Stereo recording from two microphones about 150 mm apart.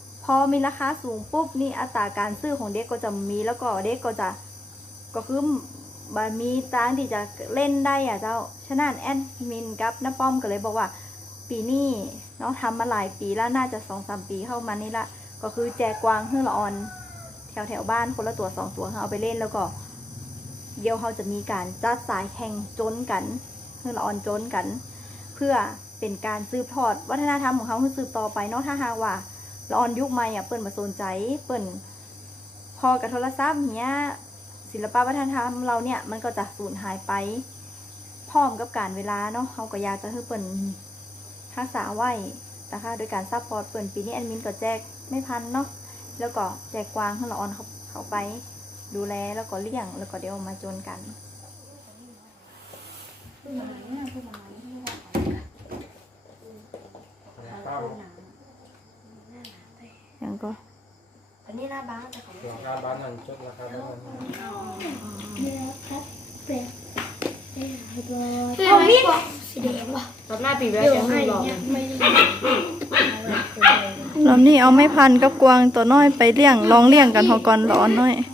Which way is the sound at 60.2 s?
Centre (ahead or behind).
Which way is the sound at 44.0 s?
10° left (ahead or behind).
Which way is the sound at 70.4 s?
10° left (ahead or behind).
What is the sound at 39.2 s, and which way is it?
Speech, 5° left (ahead or behind).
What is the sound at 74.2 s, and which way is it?
A woman's voice, 25° right (ahead or behind).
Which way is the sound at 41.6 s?
10° left (ahead or behind).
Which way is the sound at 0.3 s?
10° left (ahead or behind).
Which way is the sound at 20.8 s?
5° left (ahead or behind).